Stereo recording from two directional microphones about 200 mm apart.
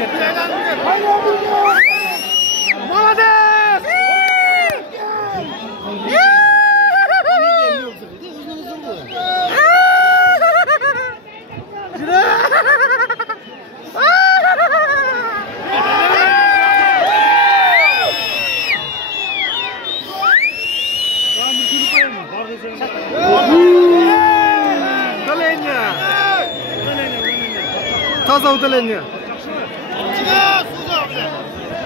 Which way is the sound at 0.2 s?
20° right (ahead or behind).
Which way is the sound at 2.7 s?
45° left (ahead or behind).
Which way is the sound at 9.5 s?
55° left (ahead or behind).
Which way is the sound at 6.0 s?
45° left (ahead or behind).